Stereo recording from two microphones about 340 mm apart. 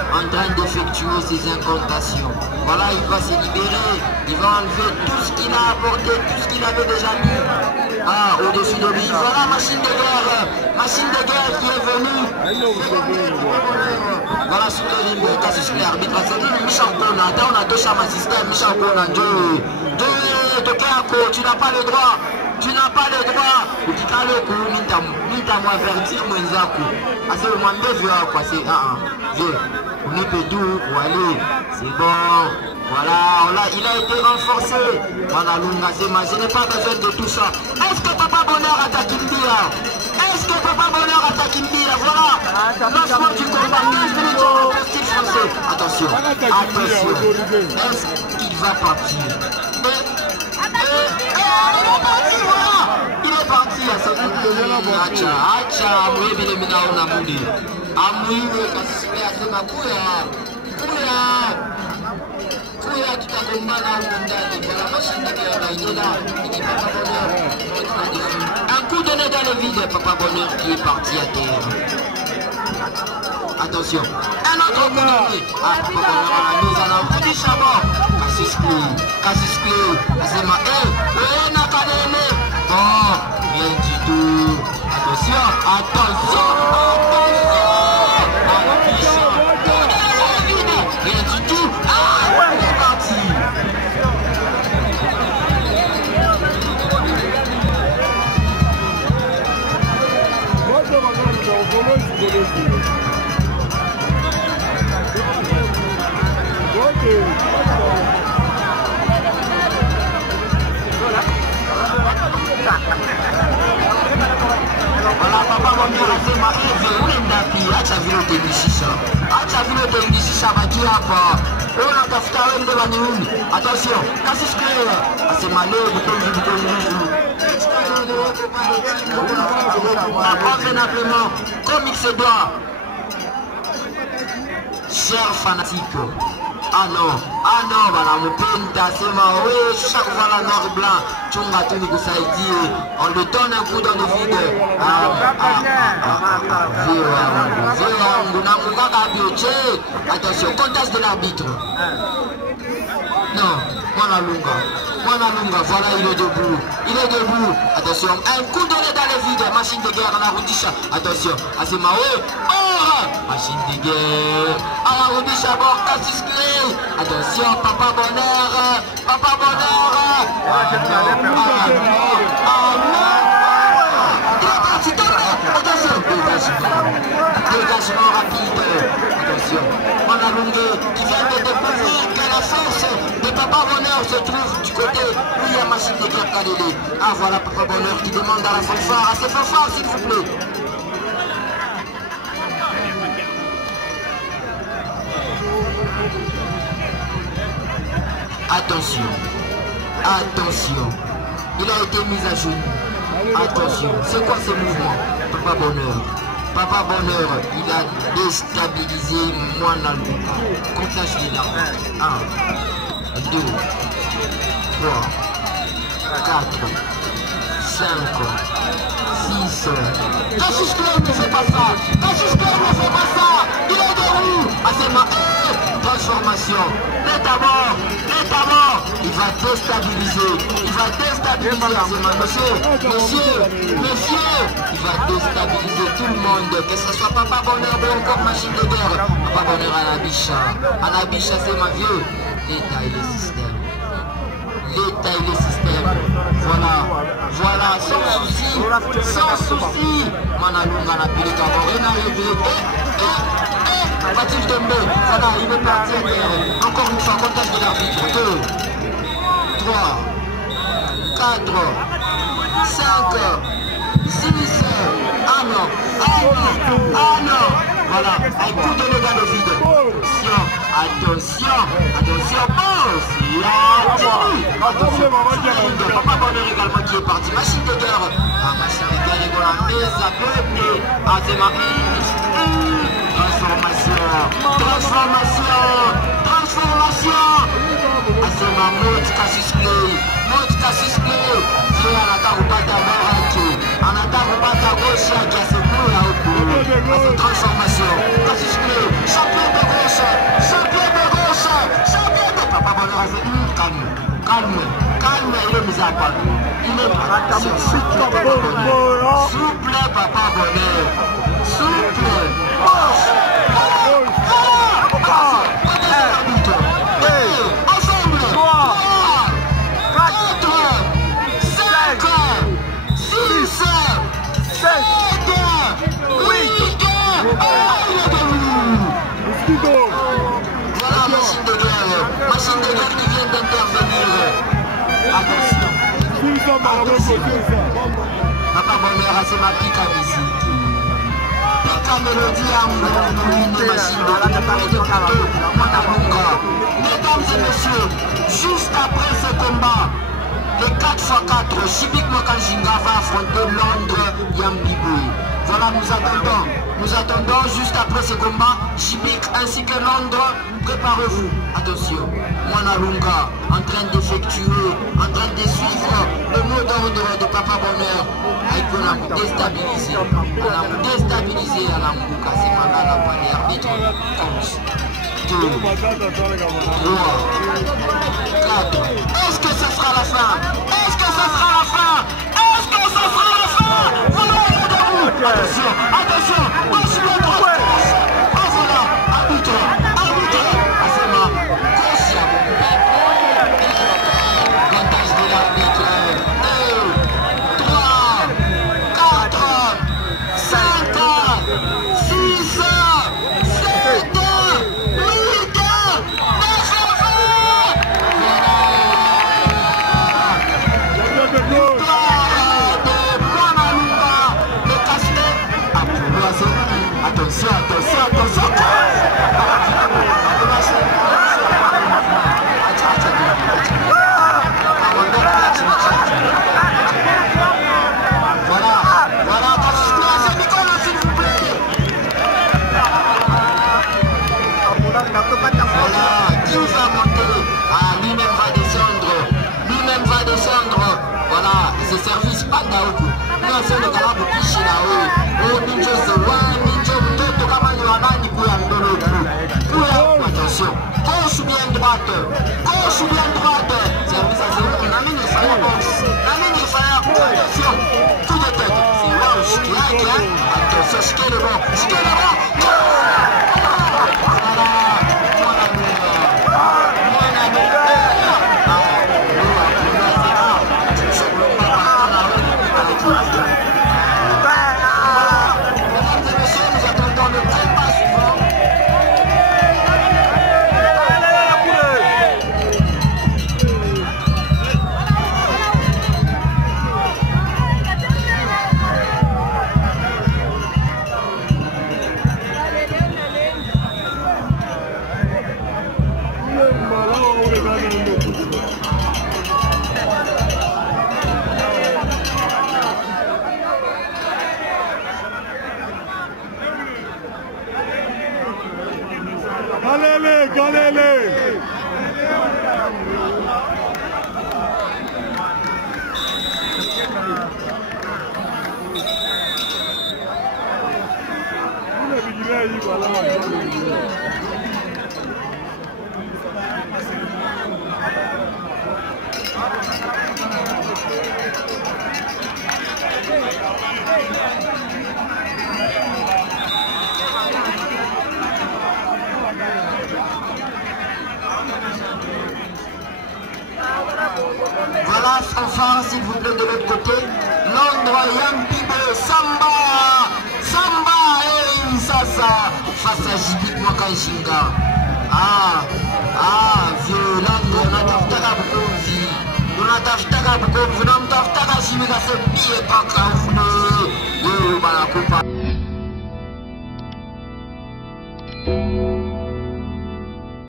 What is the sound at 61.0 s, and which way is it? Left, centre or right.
Speech, centre.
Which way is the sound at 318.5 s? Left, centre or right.
Centre.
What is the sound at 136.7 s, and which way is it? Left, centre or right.
Speech, centre.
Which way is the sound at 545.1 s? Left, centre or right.
Centre.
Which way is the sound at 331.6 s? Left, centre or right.
Centre.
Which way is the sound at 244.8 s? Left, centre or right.
Centre.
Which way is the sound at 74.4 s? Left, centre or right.
Centre.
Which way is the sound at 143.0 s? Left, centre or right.
Centre.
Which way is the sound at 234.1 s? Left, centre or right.
Centre.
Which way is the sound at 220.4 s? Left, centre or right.
Centre.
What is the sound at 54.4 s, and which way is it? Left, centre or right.
Speech, centre.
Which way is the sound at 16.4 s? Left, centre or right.
Centre.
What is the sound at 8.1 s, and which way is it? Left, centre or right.
Speech, centre.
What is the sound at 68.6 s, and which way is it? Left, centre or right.
Speech, centre.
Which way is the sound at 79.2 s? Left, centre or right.
Centre.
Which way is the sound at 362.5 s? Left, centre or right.
Centre.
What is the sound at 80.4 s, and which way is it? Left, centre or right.
Music, centre.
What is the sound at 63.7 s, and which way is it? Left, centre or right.
Speech, centre.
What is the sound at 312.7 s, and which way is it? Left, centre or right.
Music, centre.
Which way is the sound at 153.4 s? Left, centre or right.
Centre.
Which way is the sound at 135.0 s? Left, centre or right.
Centre.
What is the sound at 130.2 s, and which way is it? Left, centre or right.
Speech, centre.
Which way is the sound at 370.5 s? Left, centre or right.
Centre.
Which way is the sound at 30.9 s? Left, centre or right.
Centre.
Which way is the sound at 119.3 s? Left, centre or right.
Centre.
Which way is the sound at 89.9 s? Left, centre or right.
Centre.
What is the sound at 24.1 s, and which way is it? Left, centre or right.
Speech, centre.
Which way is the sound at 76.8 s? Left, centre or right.
Centre.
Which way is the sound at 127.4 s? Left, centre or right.
Centre.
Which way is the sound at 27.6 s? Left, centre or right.
Centre.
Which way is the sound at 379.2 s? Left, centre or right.
Centre.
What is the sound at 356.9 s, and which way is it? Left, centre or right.
Music, centre.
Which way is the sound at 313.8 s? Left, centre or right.
Centre.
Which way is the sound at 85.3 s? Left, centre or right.
Centre.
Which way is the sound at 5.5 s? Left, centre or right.
Centre.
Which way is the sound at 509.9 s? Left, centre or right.
Right.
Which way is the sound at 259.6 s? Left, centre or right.
Centre.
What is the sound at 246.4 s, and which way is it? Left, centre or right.
A man's voice, centre.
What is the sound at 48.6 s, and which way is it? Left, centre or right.
Speech, centre.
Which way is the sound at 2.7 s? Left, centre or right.
Centre.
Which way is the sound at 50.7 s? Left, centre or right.
Centre.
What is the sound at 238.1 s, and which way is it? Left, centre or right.
A man's voice, centre.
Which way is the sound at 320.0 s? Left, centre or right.
Centre.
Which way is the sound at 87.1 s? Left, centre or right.
Centre.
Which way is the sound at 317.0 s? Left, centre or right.
Centre.